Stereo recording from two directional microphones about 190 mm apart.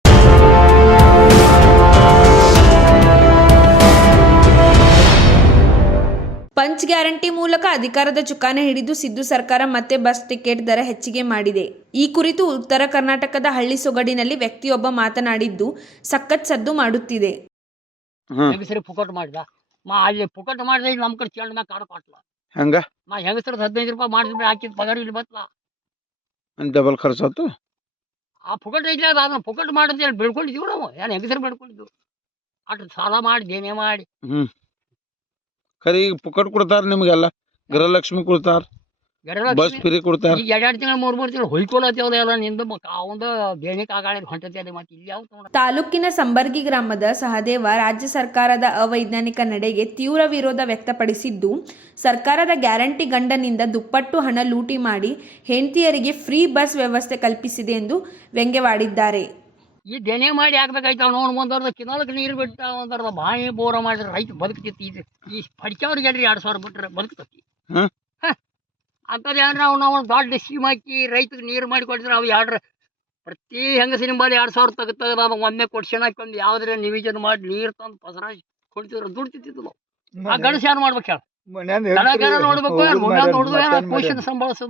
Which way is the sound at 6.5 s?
Centre (ahead or behind).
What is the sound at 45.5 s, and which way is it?
A woman's voice, 10° right (ahead or behind).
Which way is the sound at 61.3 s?
20° left (ahead or behind).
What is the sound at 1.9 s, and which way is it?
Music, centre (ahead or behind).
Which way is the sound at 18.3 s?
25° left (ahead or behind).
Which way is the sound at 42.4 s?
20° left (ahead or behind).